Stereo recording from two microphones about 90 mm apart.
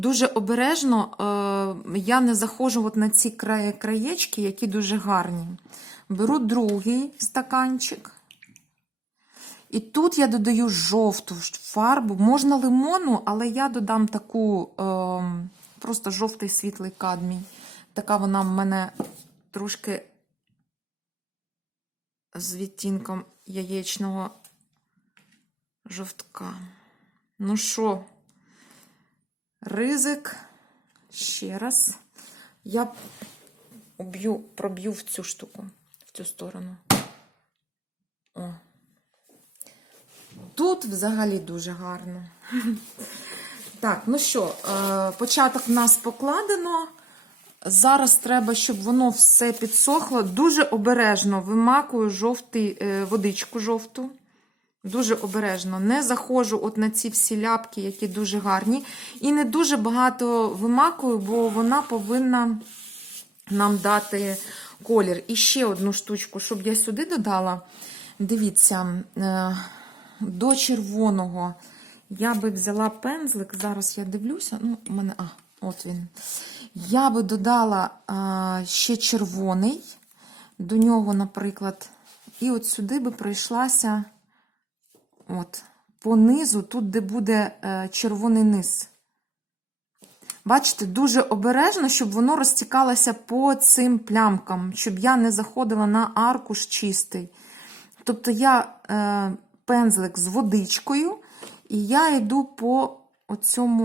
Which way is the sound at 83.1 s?
35° right (ahead or behind).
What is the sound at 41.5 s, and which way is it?
A woman's voice, 35° right (ahead or behind).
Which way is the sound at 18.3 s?
45° right (ahead or behind).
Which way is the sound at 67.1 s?
Centre (ahead or behind).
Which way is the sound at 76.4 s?
50° right (ahead or behind).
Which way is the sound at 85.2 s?
30° right (ahead or behind).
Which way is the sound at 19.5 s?
20° right (ahead or behind).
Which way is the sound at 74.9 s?
90° right.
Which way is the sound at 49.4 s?
35° right (ahead or behind).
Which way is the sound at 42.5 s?
25° right (ahead or behind).